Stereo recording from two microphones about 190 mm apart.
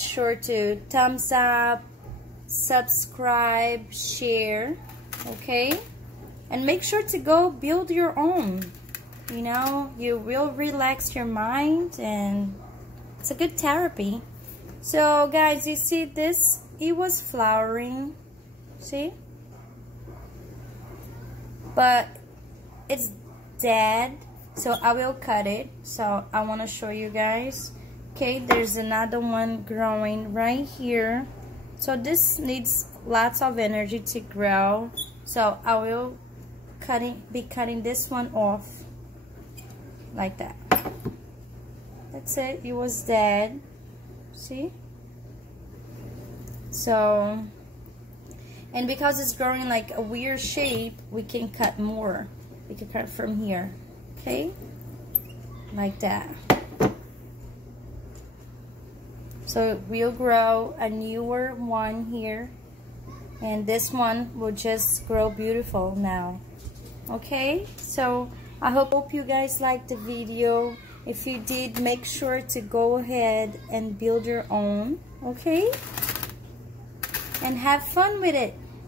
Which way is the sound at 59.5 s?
15° right (ahead or behind).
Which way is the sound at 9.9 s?
10° right (ahead or behind).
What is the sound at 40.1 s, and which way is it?
Speech, 10° right (ahead or behind).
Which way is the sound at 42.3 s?
10° right (ahead or behind).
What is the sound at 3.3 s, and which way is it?
A woman's voice, 15° right (ahead or behind).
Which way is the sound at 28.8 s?
15° right (ahead or behind).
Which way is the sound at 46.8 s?
20° right (ahead or behind).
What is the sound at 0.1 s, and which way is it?
A woman's voice, 15° right (ahead or behind).